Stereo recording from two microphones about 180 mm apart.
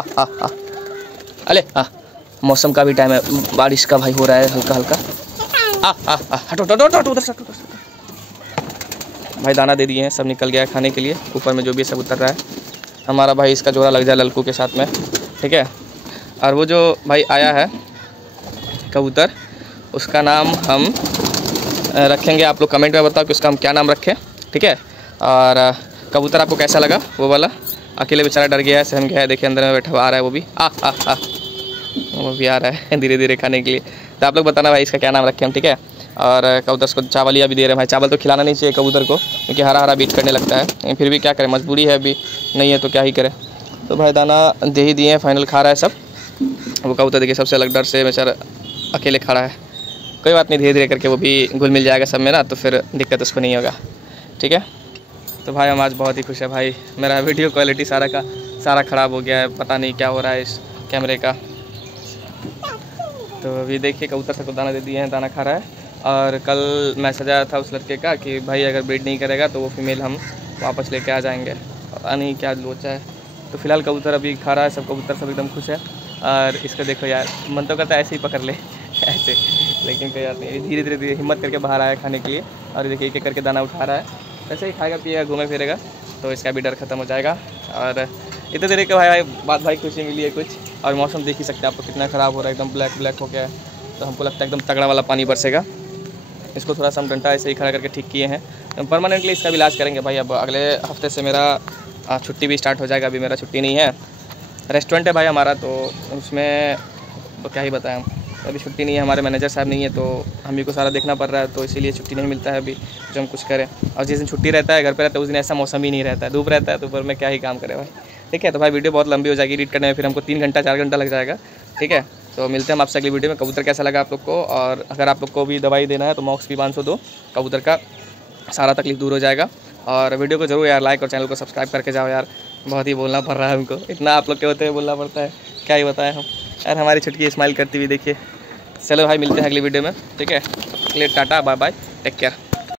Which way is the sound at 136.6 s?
15° left (ahead or behind).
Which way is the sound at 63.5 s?
5° left (ahead or behind).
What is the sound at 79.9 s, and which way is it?
Speech, 5° right (ahead or behind).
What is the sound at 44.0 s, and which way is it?
Speech, 25° right (ahead or behind).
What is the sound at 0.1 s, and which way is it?
Speech, 15° left (ahead or behind).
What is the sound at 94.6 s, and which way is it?
Speech, 5° right (ahead or behind).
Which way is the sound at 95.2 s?
10° left (ahead or behind).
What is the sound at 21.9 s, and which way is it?
Speech, 5° right (ahead or behind).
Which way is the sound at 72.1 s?
5° right (ahead or behind).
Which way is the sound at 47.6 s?
Centre (ahead or behind).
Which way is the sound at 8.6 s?
5° left (ahead or behind).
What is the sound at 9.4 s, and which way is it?
Speech, 15° left (ahead or behind).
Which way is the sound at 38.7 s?
20° right (ahead or behind).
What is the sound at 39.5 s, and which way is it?
Speech, 5° right (ahead or behind).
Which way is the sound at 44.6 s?
5° right (ahead or behind).